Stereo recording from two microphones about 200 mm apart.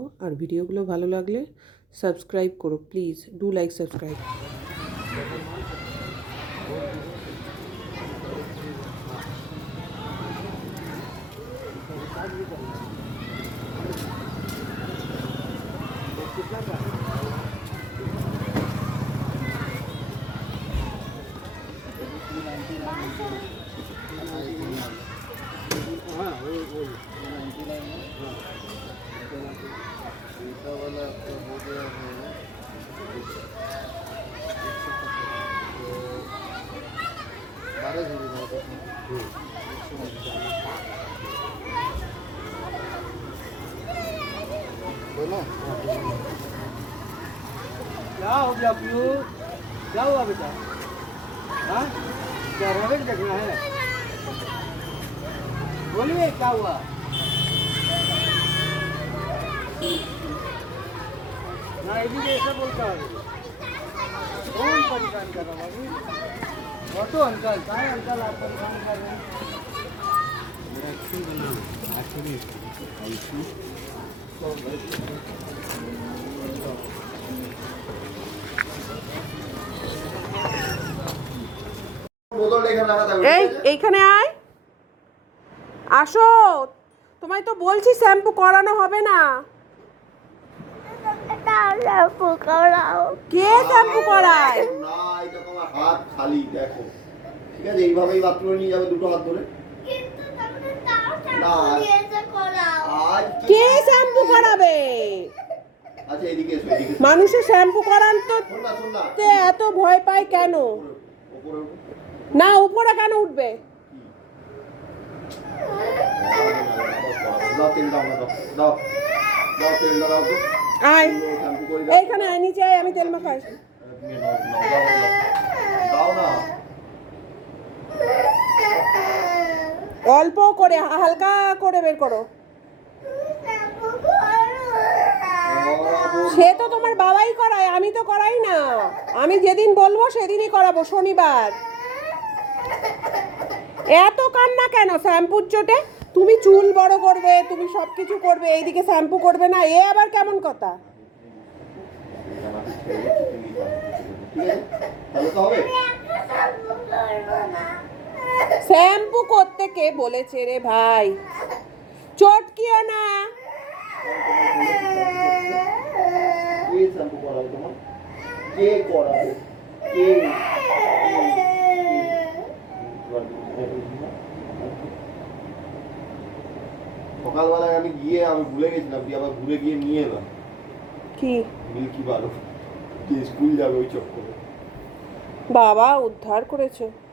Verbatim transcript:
আর ভিডিওগুলো ভালো লাগলে সাবস্ক্রাইব করো প্লিজ, ডু লাইক সাবস্ক্রাইব। हाँ वो वो नाइन्टी नाइन में हाँ दूसरा वाला आपका हो गया है बारह जी बी दोनों। क्या हो गया पीयू, क्या हुआ बेटा? हाँ क्या रवेश देखना है? बोलिए क्या हुआ? ना ये भी ऐसा बोलता है। कौन परेशान कर रहा है बाबू? ऑटो अंकल, कहाँ अंकल आप परेशान कर रहे हैं? मेरा एक्चुअली बना एक्चुअली एक्चुअली बोतल लेकर रखा था। ए এইখানে আয়, আসো। তোমায় তো বলছি শ্যাম্পু করানো হবে না। শ্যাম্পু করাও। কে শ্যাম্পু করায়? না এটা তোমার হাত খালি দেখো, ঠিক আছে? এইভাবেই বাথরুমে নিয়ে যাবে দুটো হাত ধরে। কিন্তু তুমি তাও শ্যাম্পু দিয়েছে করাও। আজ কে শ্যাম্পু করাবে? আচ্ছা এদিকে এসো, এদিকে। মানুষে শ্যাম্পু করান তো শুননা শুননা তে এত ভয় পায় কেন? উপরে না, উপরে কেন উঠবে? এইখানে নিচে আয়, আমি তেল মাখাই। অল্প করে হালকা করে বের করো। সে তো তোমার বাবাই করায়, আমি তো করাই না। আমি যেদিন বলবো সেদিনই করাবো, শনিবার। এত কান্না কেন শ্যাম্পুর চোটে? তুমি চুল বড় করবে, তুমি সব কিছু করবে, এইদিকে শ্যাম্পু করবে না, এ আবার কেমন কথা? শ্যাম্পু করতে কে বলেছে রে ভাই? চটকিও না। সকালবেলায় আমি গিয়ে আমি ভুলে গেছিলাম, দিয়ে আবার ঘুরে গিয়ে নিয়ে এলাম। কি? মিল্কি বারো, স্কুল যাবে ওই চক্করে। বাবা উদ্ধার করেছো।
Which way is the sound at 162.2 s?
30° left (ahead or behind).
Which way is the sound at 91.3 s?
10° right (ahead or behind).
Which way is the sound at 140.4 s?
20° left (ahead or behind).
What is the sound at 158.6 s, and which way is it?
A woman's voice, 25° left (ahead or behind).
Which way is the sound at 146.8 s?
25° left (ahead or behind).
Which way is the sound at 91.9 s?
20° right (ahead or behind).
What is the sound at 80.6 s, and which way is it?
Vehicle, 20° left (ahead or behind).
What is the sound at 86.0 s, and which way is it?
Speech, 15° left (ahead or behind).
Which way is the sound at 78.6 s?
60° right (ahead or behind).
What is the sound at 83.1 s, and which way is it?
A woman's voice, 35° left (ahead or behind).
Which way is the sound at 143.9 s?
40° left (ahead or behind).